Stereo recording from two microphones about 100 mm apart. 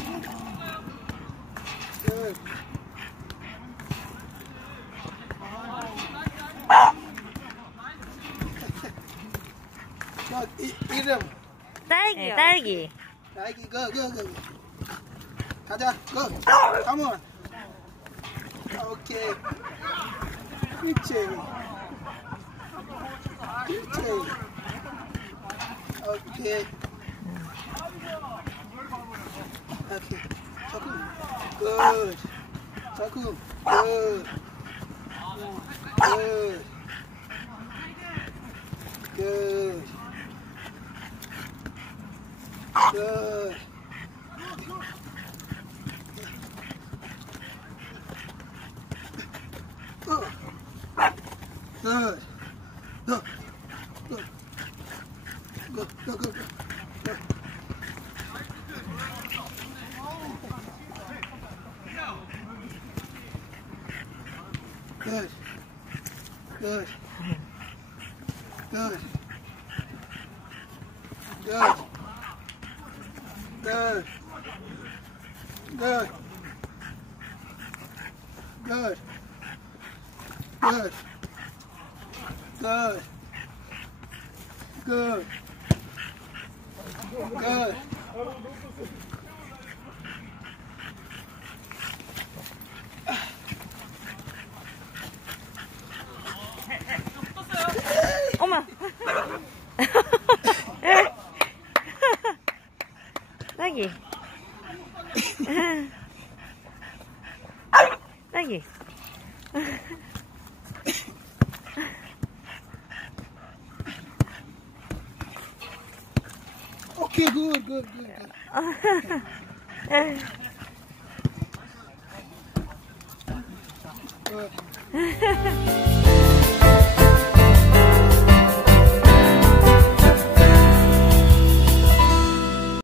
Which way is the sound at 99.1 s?
5° left (ahead or behind).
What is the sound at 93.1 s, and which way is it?
Horse, 25° left (ahead or behind).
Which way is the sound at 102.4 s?
65° right (ahead or behind).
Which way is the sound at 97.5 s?
5° left (ahead or behind).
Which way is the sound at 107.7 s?
10° left (ahead or behind).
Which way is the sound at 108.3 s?
15° left (ahead or behind).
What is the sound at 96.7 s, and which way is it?
Clip-clop, 35° right (ahead or behind).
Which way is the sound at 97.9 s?
10° right (ahead or behind).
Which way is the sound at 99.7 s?
15° left (ahead or behind).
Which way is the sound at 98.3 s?
20° left (ahead or behind).